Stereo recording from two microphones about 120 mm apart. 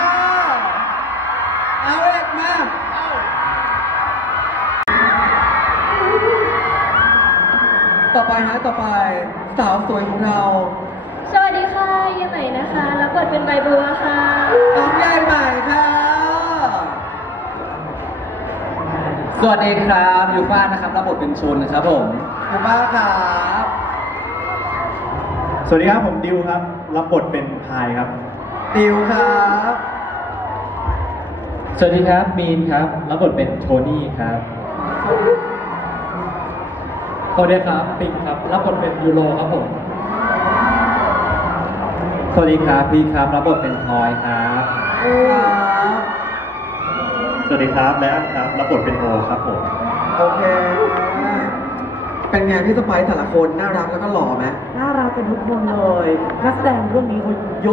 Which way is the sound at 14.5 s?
15° left (ahead or behind).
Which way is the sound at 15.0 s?
15° left (ahead or behind).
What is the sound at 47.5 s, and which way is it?
A woman's voice, 15° right (ahead or behind).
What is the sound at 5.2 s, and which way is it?
Music, 15° right (ahead or behind).